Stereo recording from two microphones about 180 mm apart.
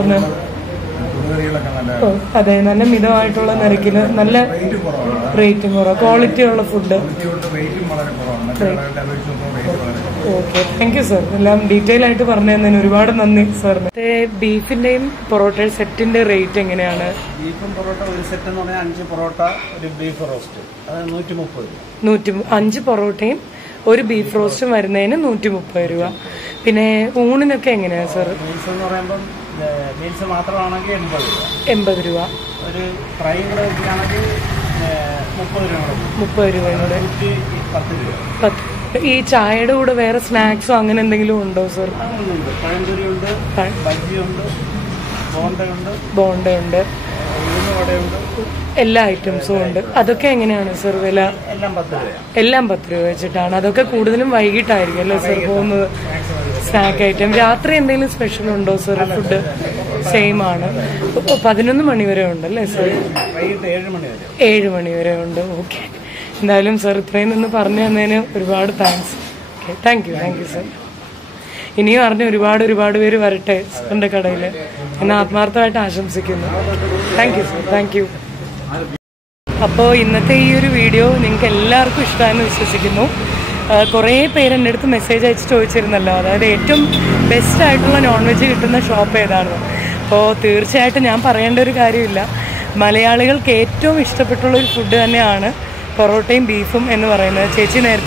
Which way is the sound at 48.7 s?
Centre (ahead or behind).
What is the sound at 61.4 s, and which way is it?
Speech, centre (ahead or behind).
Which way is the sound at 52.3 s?
5° right (ahead or behind).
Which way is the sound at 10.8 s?
15° right (ahead or behind).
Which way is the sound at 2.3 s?
15° right (ahead or behind).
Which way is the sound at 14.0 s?
Centre (ahead or behind).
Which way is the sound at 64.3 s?
5° right (ahead or behind).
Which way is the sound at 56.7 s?
5° left (ahead or behind).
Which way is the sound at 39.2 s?
Centre (ahead or behind).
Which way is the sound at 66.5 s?
Centre (ahead or behind).